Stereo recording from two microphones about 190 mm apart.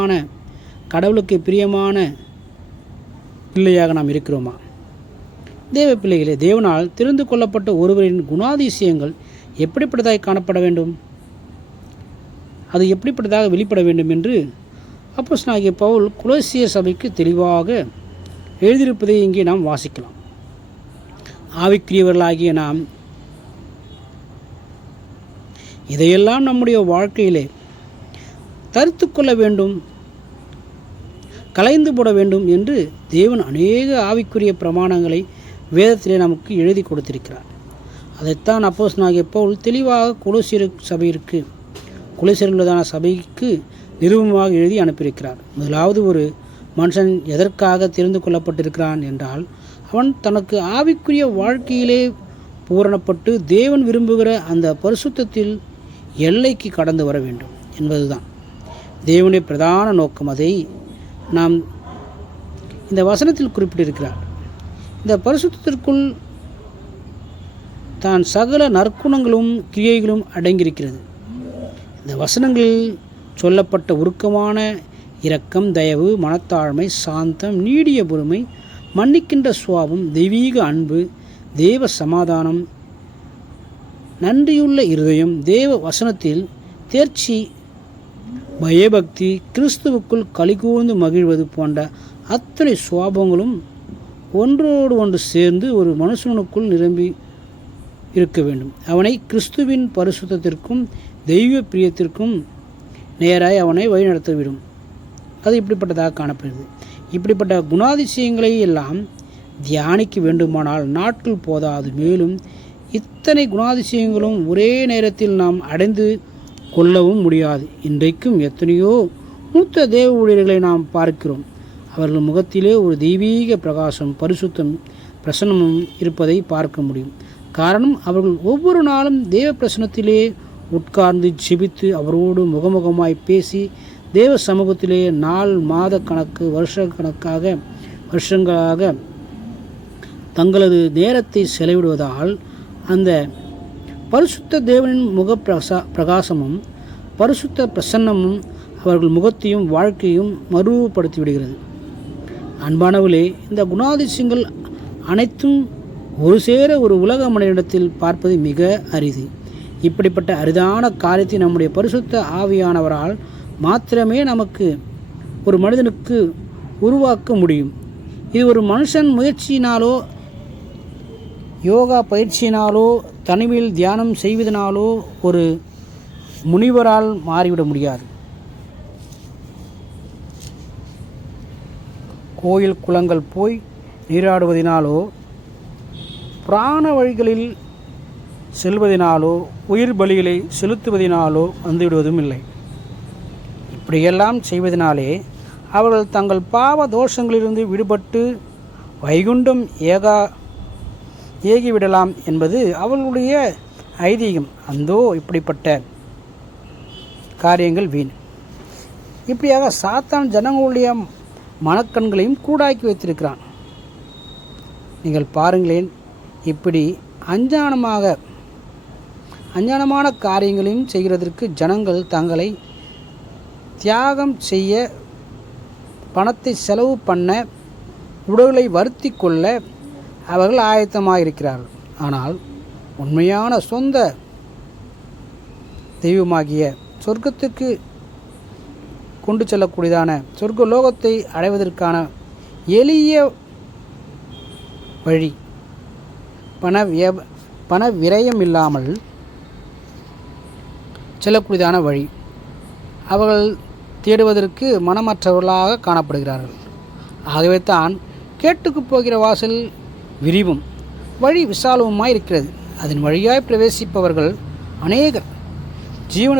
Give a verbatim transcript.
கடவுளுக்கு பிரியமான பிள்ளையாக நாம் இருக்கிறோமா? தேவ பிள்ளைகளே, தேவனால் தெரிந்து கொள்ளப்பட்ட ஒருவரின் குணாதிசயங்கள் எப்படிப்பட்டதாக காணப்பட வேண்டும், அது எப்படிப்பட்டதாக வெளிப்பட வேண்டும் என்று அப்போஸ்தலனாகிய பவுல் கொலோசியர் சபைக்கு தெளிவாக எழுதியிருப்பதை இங்கே நாம் வாசிக்கலாம். ஆவிக்குரியவர்களாகிய நாம் இதையெல்லாம் நம்முடைய வாழ்க்கையிலே தரித்து கொள்ள வேண்டும், கலைந்து போட வேண்டும் என்று தேவன் அநேக ஆவிக்குரிய பிரமாணங்களை வேதத்திலே நமக்கு எழுதி கொடுத்திருக்கிறார். அதைத்தான் அப்போஸ்தலனாகிய பவுல் தெளிவாக கொலோசியர் சபையிற்கு கொலோசியர்களான சபைக்கு நிருபமாக எழுதி அனுப்பியிருக்கிறார். முதலாவது, ஒரு மனுஷன் எதற்காக தெரிந்து கொள்ளப்பட்டிருக்கிறான் என்றால், அவன் தனக்கு ஆவிக்குரிய வாழ்க்கையிலே பூரணப்பட்டு தேவன் விரும்புகிற அந்த பரிசுத்தத்தில் எல்லைக்கு கடந்து வர வேண்டும் என்பதுதான் தேவனுடைய பிரதான நோக்கம். அதை நாம் இந்த வசனத்தில் குறிப்பிட்டிருக்கிறார். இந்த பரிசுத்தத்திற்குள் தான் சகல நற்குணங்களும் கிரியைகளும் அடங்கியிருக்கிறது. இந்த வசனங்களில் சொல்லப்பட்ட உருக்கமான இரக்கம், தயவு, மனத்தாழ்மை, சாந்தம், நீடிய பொறுமை, மன்னிக்கின்ற சுபாவம், தெய்வீக அன்பு, தேவ சமாதானம், நன்றியுள்ள இருதயம், தேவ வசனத்தில் தேர்ச்சி, பயபக்தி, கிறிஸ்துவுக்குள் கலிகூர்ந்து மகிழ்வது போன்ற அத்தனை சுபாவங்களும் ஒன்றோடு ஒன்று சேர்ந்து ஒரு மனுஷனுக்குள் நிரம்பி இருக்க வேண்டும். அவனை கிறிஸ்துவின் பரிசுத்தத்திற்கும் தெய்வ பிரியத்திற்கும் நேராய் அவனை வழிநடத்திவிடும். அது இப்படிப்பட்டதாக காணப்படுகிறது. இப்படிப்பட்ட குணாதிசயங்களை எல்லாம் தியானிக்க வேண்டுமானால் நாட்கள் போதாது. மேலும் இத்தனை குணாதிசயங்களும் ஒரே நேரத்தில் நாம் அடைந்து கொள்ளவும் முடியாது. இன்றைக்கும் எத்தனையோ மூத்த தேவ ஊழியர்களை நாம் பார்க்கிறோம். அவர்கள் முகத்திலே ஒரு தெய்வீக பிரகாசம், பரிசுத்தம், பிரசன்னமும் இருப்பதை பார்க்க முடியும். காரணம், அவர்கள் ஒவ்வொரு நாளும் தேவ பிரசன்னத்திலே உட்கார்ந்து ஜெபித்து அவரோடு முகமுகமாய் பேசி தேவ சமூகத்திலே நாள், மாத கணக்கு, வருஷ கணக்காக வருஷங்களாக தங்களது நேரத்தை செலவிடுவதால் அந்த பரிசுத்த தேவனின் முக பிரசா பிரகாசமும் பரிசுத்த பிரசன்னமும் அவர்கள் முகத்தையும் வாழ்க்கையும் மறுபடுத்தி விடுகிறது. அன்பானவர்களே, இந்த குணாதிசயங்கள் அனைத்தும் ஒரு சேர ஒரு உலக மனிதனிடத்தில் பார்ப்பது மிக அரிது. இப்படிப்பட்ட அரிதான காரியத்தை நம்முடைய பரிசுத்த ஆவியானவரால் மாத்திரமே நமக்கு ஒரு மனிதனுக்கு உருவாக்க முடியும். இது ஒரு மனுஷன் முயற்சியினாலோ, யோகா பயிற்சியினாலோ, தனிமையில் தியானம் செய்வதனாலோ ஒரு முனிவரால் மாறிவிட முடியாது. கோயில் குளங்கள் போய் நீராடுவதினாலோ, பிராண வழிகளில் செல்வதினாலோ, உயிர் பலிகளை செலுத்துவதினாலோ வந்துவிடுவதும் இல்லை. இப்படியெல்லாம் செய்வதனாலே அவர்கள் தங்கள் பாவ தோஷங்களிலிருந்து விடுபட்டு வைகுண்டம் ஏகா ஏகிவிடலாம் என்பது அவர்களுடைய ஐதீகம். அந்தோ இப்படிப்பட்ட காரியங்கள் வீண். இப்படியாக சாத்தான் ஜனங்களுடைய மனக்கண்களையும் கூடாக்கி வைத்திருக்கிறான். நீங்கள் பாருங்களேன், இப்படி அஞ்ஞானமாக அஞ்ஞானமான காரியங்களையும் செய்கிறதற்கு ஜனங்கள் தங்களை தியாகம் செய்ய, பணத்தை செலவு பண்ண, உடலை வருத்தி கொள்ள அவர்கள் ஆயத்தமாக இருக்கிறார்கள். ஆனால் உண்மையான சொந்த தெய்வமாகிய சொர்க்கத்துக்கு கொண்டு செல்லக்கூடியதான சொர்க்க லோகத்தை அடைவதற்கான எளிய வழி, பண விய பண விரயம் இல்லாமல் செல்லக்கூடியதான வழி அவர்கள் தேடுவதற்கு மனமற்றவர்களாக காணப்படுகிறார்கள். ஆகவே தான் கேட்டுக்கு போகிற வாசல் விரிவும் வழி விசாலவுமாய் இருக்கிறது. அதன் வழியாய் பிரவேசிப்பவர்கள் அநேகர். ஜீவன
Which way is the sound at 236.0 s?
5° right (ahead or behind).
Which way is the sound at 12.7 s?
Centre (ahead or behind).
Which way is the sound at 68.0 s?
5° left (ahead or behind).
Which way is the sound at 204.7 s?
5° right (ahead or behind).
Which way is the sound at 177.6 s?
10° right (ahead or behind).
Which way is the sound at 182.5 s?
5° right (ahead or behind).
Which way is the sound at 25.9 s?
Centre (ahead or behind).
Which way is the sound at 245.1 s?
5° right (ahead or behind).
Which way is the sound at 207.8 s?
40° right (ahead or behind).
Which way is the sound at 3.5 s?
Centre (ahead or behind).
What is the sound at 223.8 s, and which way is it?
Speech, 5° right (ahead or behind).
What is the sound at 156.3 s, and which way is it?
Speech, 5° right (ahead or behind).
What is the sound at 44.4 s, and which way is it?
Speech, 5° left (ahead or behind).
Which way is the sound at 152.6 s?
5° right (ahead or behind).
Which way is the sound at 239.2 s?
5° right (ahead or behind).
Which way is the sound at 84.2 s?
5° left (ahead or behind).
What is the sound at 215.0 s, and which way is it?
Speech, 5° right (ahead or behind).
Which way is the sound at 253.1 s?
Centre (ahead or behind).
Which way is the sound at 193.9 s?
Centre (ahead or behind).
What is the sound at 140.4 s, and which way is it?
Speech, 5° right (ahead or behind).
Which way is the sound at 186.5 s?
5° right (ahead or behind).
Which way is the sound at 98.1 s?
5° left (ahead or behind).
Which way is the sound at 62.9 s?
5° left (ahead or behind).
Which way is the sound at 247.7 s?
15° right (ahead or behind).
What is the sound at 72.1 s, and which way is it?
Speech, 5° left (ahead or behind).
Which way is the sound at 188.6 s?
5° right (ahead or behind).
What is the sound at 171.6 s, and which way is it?
Speech, 10° right (ahead or behind).